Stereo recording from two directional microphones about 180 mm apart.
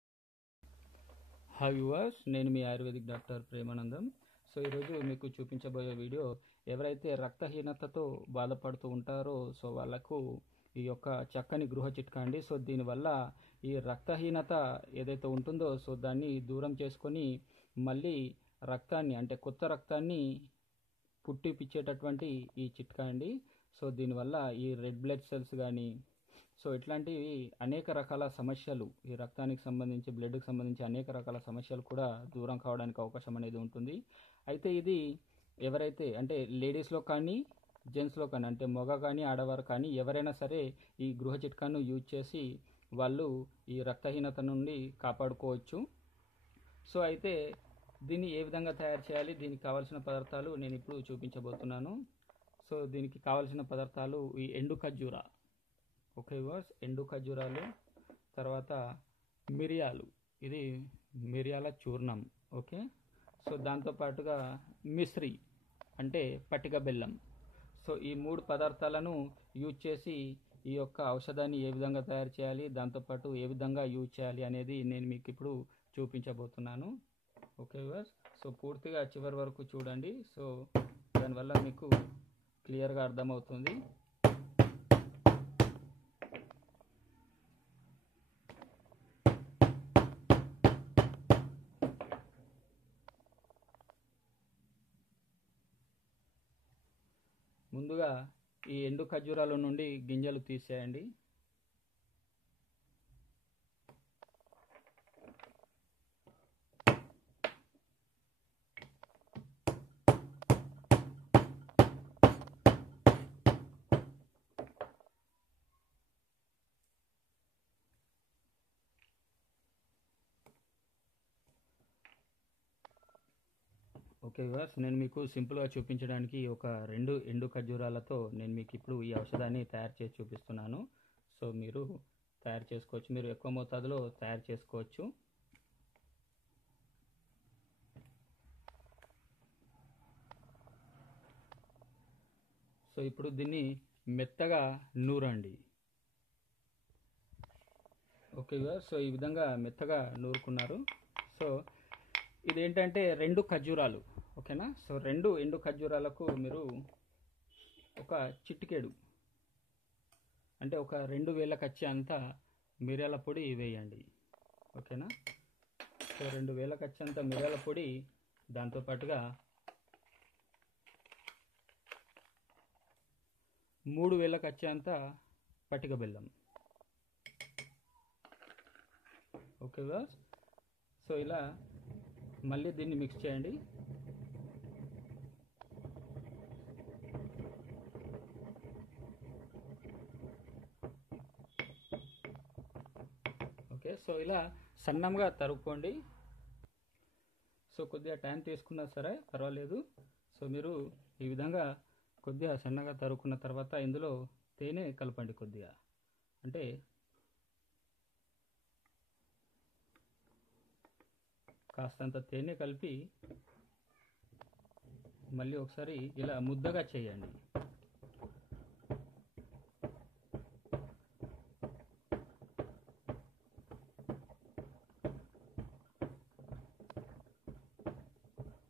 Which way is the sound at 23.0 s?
35° left (ahead or behind).